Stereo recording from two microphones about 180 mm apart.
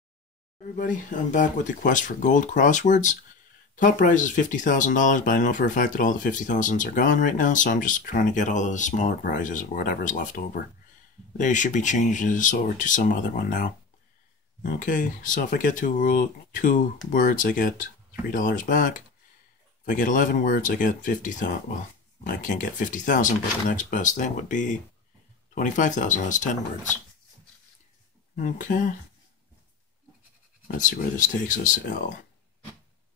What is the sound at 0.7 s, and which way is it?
Speech, 45° left (ahead or behind).